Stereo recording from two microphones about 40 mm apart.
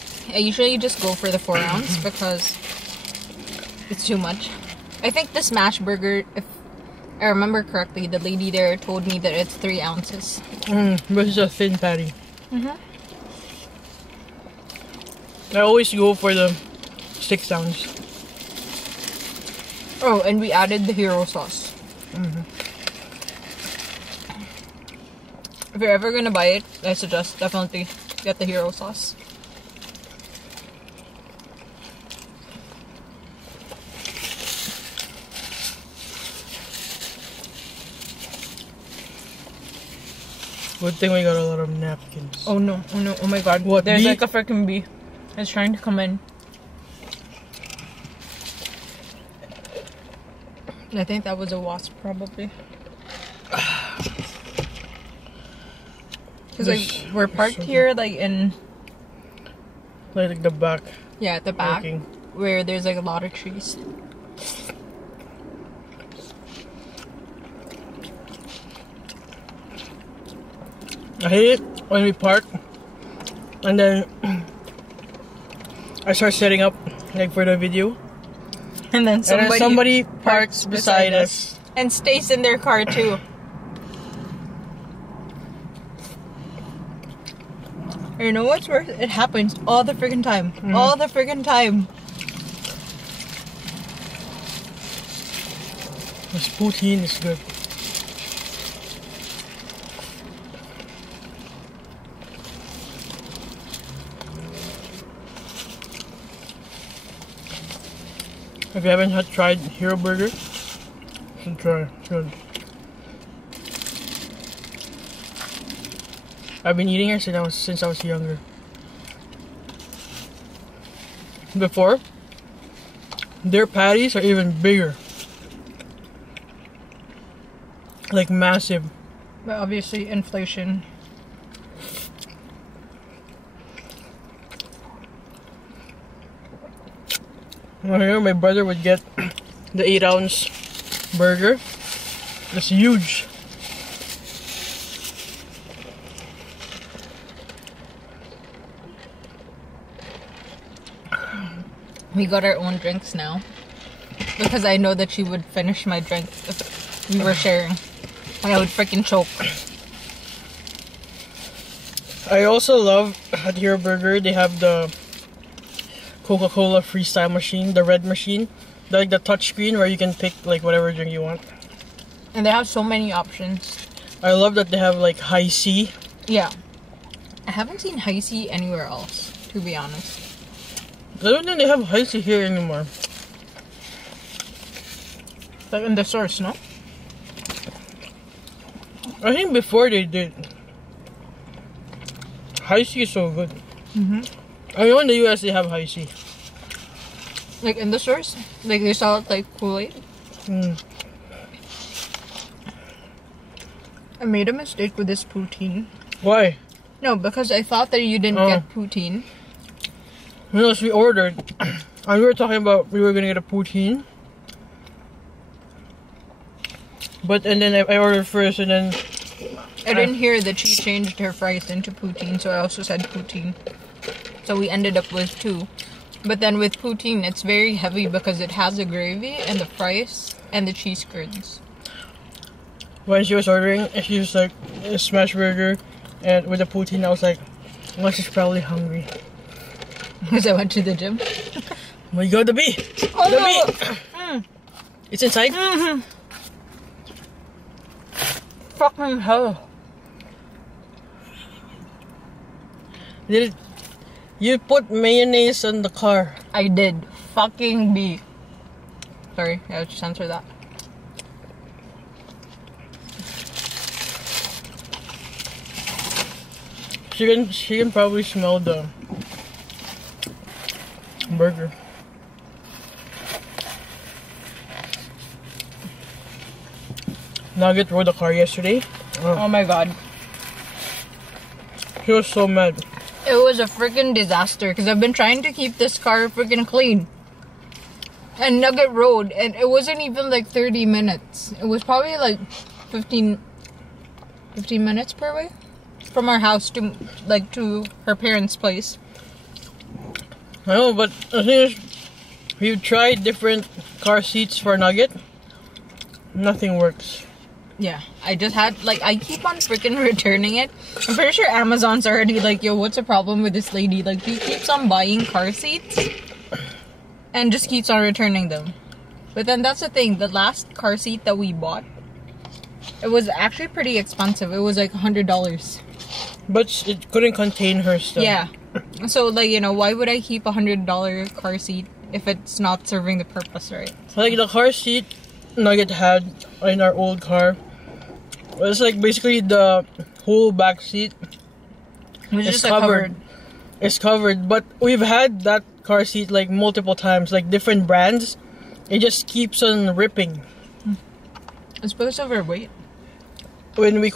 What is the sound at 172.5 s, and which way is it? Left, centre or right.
Speech, right.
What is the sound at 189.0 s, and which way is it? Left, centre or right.
Speech, centre.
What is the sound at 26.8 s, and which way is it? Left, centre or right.
Speech, centre.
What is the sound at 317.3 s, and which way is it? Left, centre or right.
A woman's voice, centre.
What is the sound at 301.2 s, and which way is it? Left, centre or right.
Speech, centre.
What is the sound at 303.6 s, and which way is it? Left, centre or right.
Speech, centre.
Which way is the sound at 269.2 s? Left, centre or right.
Right.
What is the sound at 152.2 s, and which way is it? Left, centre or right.
Speech, centre.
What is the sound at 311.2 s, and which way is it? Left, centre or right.
A woman's voice, centre.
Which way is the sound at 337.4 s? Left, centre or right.
Centre.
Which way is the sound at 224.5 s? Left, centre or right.
Centre.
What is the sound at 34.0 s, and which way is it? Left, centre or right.
Crushing, centre.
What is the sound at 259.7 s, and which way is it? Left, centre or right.
Speech, centre.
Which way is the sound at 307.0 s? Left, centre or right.
Centre.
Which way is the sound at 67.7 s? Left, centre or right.
Centre.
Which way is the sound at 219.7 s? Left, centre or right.
Centre.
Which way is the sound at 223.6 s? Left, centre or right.
Centre.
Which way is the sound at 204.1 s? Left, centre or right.
Centre.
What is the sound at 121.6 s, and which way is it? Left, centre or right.
Speech, centre.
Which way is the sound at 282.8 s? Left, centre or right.
Right.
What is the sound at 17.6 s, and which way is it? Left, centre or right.
Speech, centre.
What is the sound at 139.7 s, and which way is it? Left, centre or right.
Speech, centre.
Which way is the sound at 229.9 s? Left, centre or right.
Right.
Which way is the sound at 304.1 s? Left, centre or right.
Centre.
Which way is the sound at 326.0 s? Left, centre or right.
Centre.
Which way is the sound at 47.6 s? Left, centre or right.
Centre.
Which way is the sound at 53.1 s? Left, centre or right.
Centre.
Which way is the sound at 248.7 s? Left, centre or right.
Right.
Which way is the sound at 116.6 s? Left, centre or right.
Centre.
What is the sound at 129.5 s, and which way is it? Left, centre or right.
Speech, centre.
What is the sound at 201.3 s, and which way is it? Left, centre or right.
Mechanisms, centre.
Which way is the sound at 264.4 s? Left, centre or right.
Centre.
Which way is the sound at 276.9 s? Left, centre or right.
Centre.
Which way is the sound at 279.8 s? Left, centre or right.
Right.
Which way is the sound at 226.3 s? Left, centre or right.
Centre.